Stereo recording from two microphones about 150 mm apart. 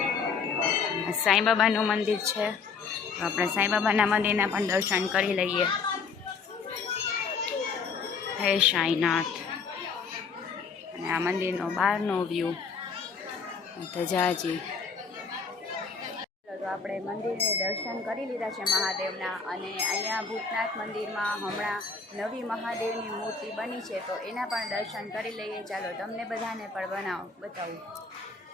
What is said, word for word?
સાંઈબાબાનું મંદિર છે, આપણે સાંઈબાબાના મંદિરના પણ દર્શન કરી લઈએ. હે સાંઈનાથ. અને આ મંદિરનો બહારનો વ્યૂ ધજાજી. તો આપણે મંદિરને દર્શન કરી લીધા છે મહાદેવના. અને અહીંયા ભૂતનાથ મંદિરમાં હમણાં નવી મહાદેવની મૂર્તિ બની છે, તો એના પણ દર્શન કરી લઈએ. ચાલો તમને બધાને પણ બનાવો બતાવું.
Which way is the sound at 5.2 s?
5° right (ahead or behind).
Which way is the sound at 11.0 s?
15° right (ahead or behind).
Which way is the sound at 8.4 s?
5° right (ahead or behind).